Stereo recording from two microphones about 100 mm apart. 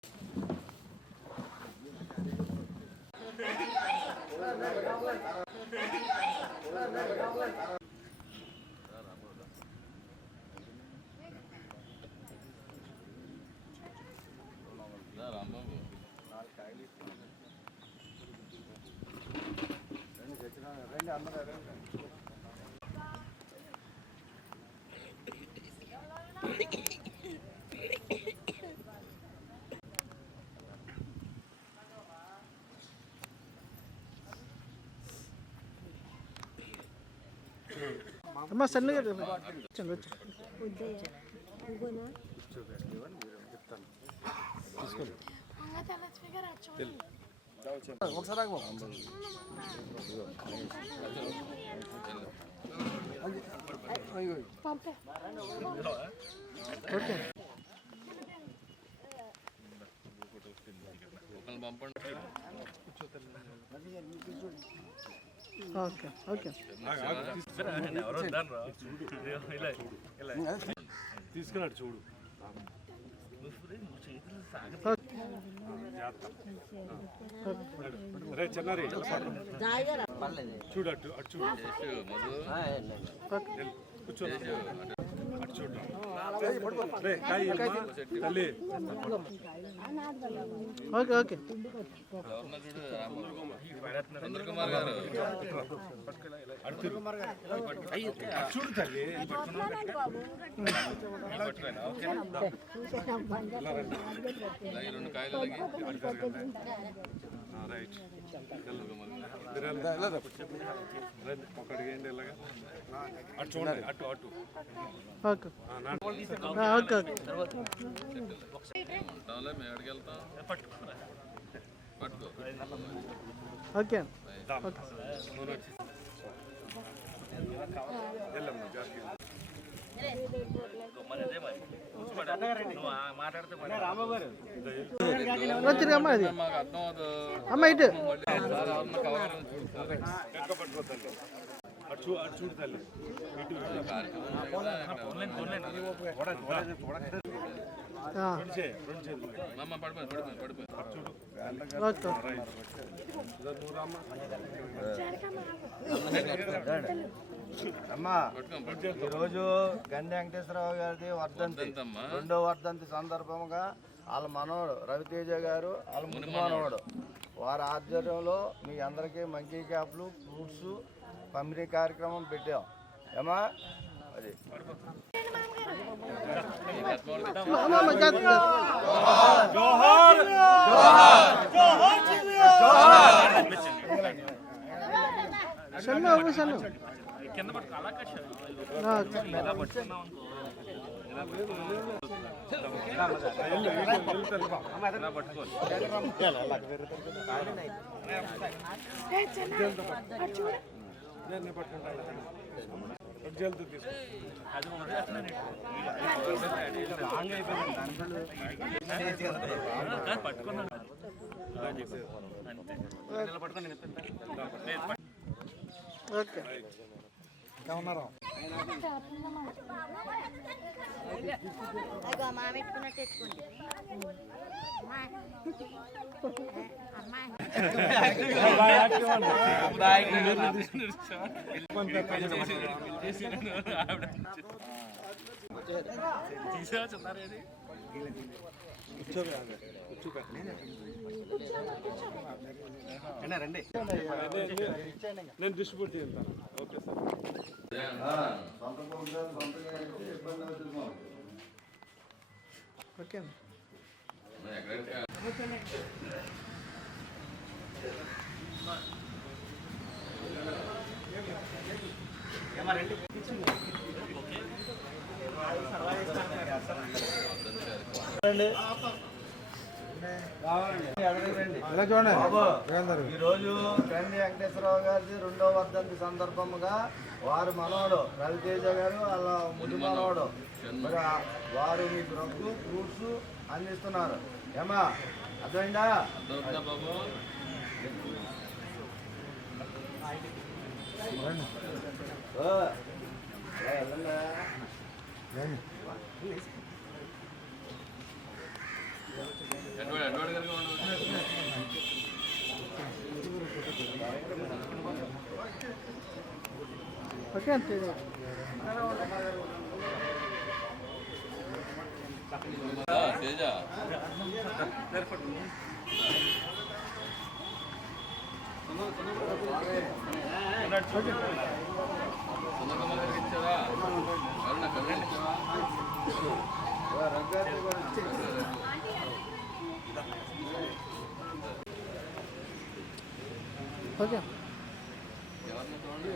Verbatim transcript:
అమ్మ సన్నగా చంద్ర చెప్తాను తీసుకోండి ఒకసారి ఓకే ఓకే తీసుకున్నాడు చూడు చిన్నారి చూడు అటు అటు చూడు కూర్చో అటు చూడు తల్లి ఓకే ఓకే చూడు తల్లి రైట్ ఒకటికి ఏంటి ఇలాగా అటు చూడండి అటు అటు ఓకే ఓకే ఓకే అమ్మ అమ్మ ఇటు చూడు తల్లి అమ్మా ఈరోజు గండి వెంకటేశ్వరరావు గారిది వర్ధంతి రెండో వర్ధంతి సందర్భంగా వాళ్ళ మనవడు రవితేజ గారు వాళ్ళ ముందు మనవడు వారి ఆధ్వర్యంలో మీ అందరికీ మంకీ క్యాప్లు ఫ్రూట్స్ పంపిణీ కార్యక్రమం పెట్టాం. ఏమా అది జోహార్ జోహార్ జోహార్ సన్న అవు సన్న కింద పట్టు అలా కట్టారు నా లేదా పట్టుకున్నాం అనుకో పట్టుకో అలా వేరే నేను పట్టుకుంటాను జల్దీ తీసుకో అది మొదలెట్టాను రాంగ్ అయిపోయింది దాంట్లో పట్టుకున్నాను అంతే నేను పట్టుకొని నేను ఓకే ఏమన్నారా అగో మా పెట్టుకున్నట్టు ఎత్తుకోండి అమ్మాయి బాయ్ తీసా చెప్తారేది రండి నేను డిస్ట్రిబ్యూట్ చేస్తాను ఓకే సార్ ఓకే రండి ఈరోజు కంది వెంకటేశ్వరరావు గారి రెండో వర్ధంతి సందర్భముగా వారు మనవడు రవితేజ గారు వాళ్ళ ముందు మనవడు మరి వారు మీ బ్రగ్గు ఫ్రూట్స్ అందిస్తున్నారు ఏమా అర్థమైందా ఓకే అంతే ఓకే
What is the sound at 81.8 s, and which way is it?
Speech, 15° left (ahead or behind).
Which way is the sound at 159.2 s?
10° left (ahead or behind).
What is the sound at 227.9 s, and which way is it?
A man's voice, 10° left (ahead or behind).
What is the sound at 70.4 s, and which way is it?
A man's voice, 30° left (ahead or behind).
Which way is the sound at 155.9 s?
45° left (ahead or behind).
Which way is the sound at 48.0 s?
40° left (ahead or behind).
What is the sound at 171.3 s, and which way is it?
Speech, 10° left (ahead or behind).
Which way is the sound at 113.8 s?
20° right (ahead or behind).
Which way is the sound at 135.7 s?
10° right (ahead or behind).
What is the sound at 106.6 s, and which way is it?
Speech, 50° right (ahead or behind).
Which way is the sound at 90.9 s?
Centre (ahead or behind).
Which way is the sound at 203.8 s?
10° left (ahead or behind).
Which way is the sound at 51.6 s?
10° left (ahead or behind).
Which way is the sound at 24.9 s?
70° left (ahead or behind).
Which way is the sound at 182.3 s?
5° left (ahead or behind).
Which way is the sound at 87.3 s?
20° right (ahead or behind).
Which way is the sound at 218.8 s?
60° left (ahead or behind).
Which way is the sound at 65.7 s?
Centre (ahead or behind).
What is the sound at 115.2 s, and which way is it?
Speech, 5° right (ahead or behind).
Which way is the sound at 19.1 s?
55° left (ahead or behind).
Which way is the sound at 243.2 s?
15° left (ahead or behind).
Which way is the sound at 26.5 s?
65° left (ahead or behind).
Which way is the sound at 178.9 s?
Centre (ahead or behind).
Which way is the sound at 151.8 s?
5° right (ahead or behind).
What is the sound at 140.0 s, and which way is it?
Speech, 40° left (ahead or behind).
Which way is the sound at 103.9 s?
5° right (ahead or behind).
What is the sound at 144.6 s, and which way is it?
A man's voice, centre (ahead or behind).